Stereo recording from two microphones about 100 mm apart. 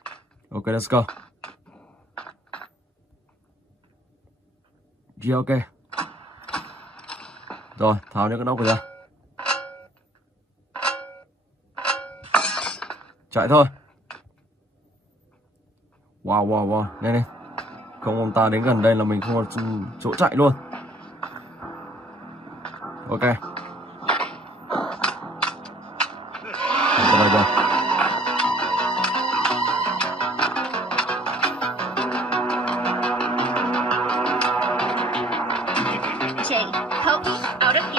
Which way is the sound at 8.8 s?
10° left (ahead or behind).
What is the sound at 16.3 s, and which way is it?
A man's voice, 25° right (ahead or behind).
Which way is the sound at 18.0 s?
30° right (ahead or behind).